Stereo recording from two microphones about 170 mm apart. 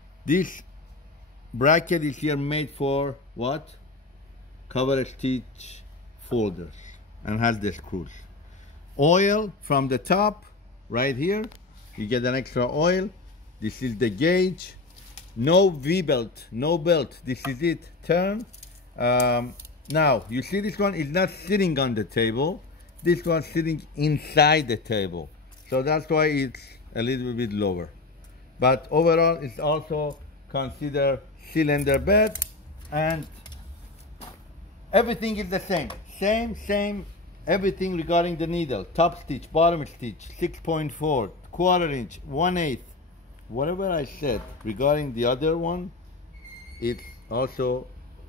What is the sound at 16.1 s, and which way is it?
A man's voice, 70° left (ahead or behind).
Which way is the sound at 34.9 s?
35° left (ahead or behind).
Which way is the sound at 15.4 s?
80° left.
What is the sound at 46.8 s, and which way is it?
Speech, 65° left (ahead or behind).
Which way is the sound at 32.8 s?
55° left (ahead or behind).